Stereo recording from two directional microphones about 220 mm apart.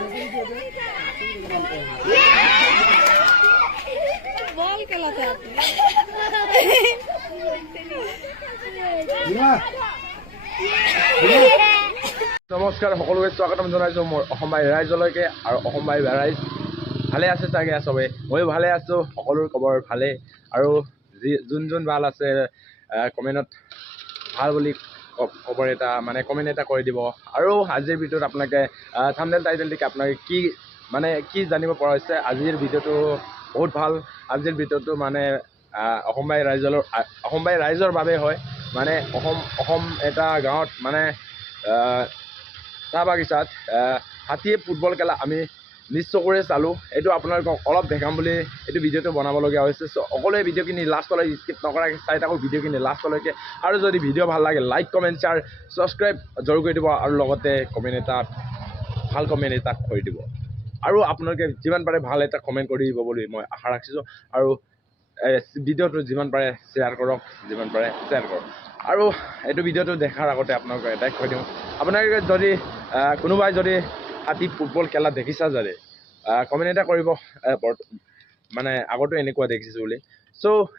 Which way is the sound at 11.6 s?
50° right (ahead or behind).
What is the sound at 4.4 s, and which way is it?
Chatter, 40° right (ahead or behind).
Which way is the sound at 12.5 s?
Centre (ahead or behind).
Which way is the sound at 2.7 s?
40° right (ahead or behind).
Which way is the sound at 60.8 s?
5° left (ahead or behind).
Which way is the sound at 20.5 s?
Centre (ahead or behind).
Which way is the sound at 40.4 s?
5° left (ahead or behind).